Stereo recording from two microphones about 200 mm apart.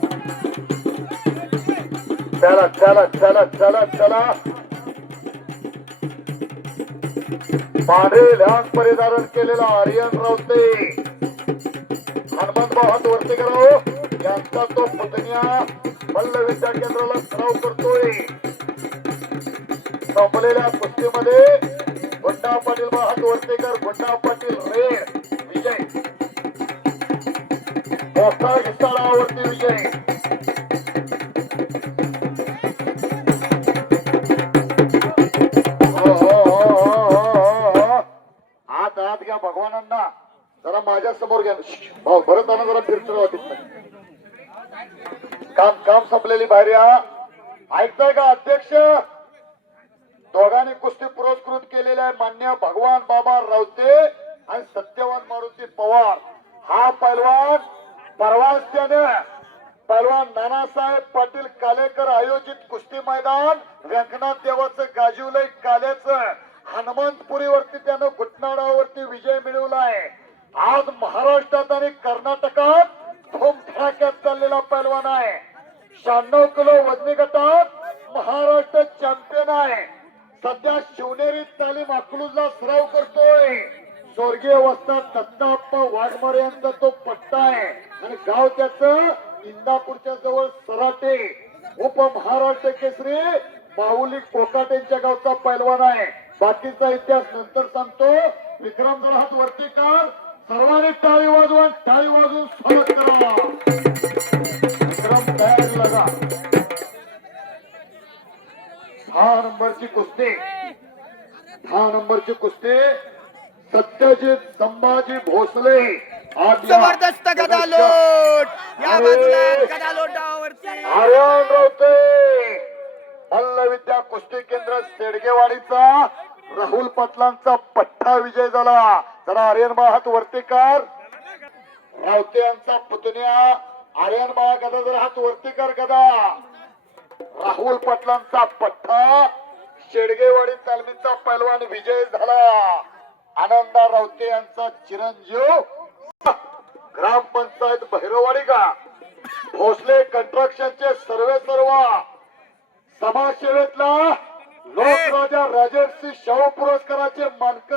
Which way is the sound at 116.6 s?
5° left (ahead or behind).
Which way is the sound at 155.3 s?
30° left (ahead or behind).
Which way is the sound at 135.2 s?
40° left (ahead or behind).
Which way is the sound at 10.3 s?
40° left (ahead or behind).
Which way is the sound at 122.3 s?
30° left (ahead or behind).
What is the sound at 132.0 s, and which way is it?
Speech, 40° left (ahead or behind).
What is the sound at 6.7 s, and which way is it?
Music, 40° left (ahead or behind).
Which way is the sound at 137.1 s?
25° left (ahead or behind).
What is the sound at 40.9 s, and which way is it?
A man's voice, 25° right (ahead or behind).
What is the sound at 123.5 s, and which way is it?
A man's voice, 45° left (ahead or behind).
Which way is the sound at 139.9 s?
60° right (ahead or behind).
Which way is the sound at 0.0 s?
30° left (ahead or behind).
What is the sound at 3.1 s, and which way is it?
Music, 35° left (ahead or behind).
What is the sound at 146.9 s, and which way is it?
Speech, 30° left (ahead or behind).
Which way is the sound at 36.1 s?
25° left (ahead or behind).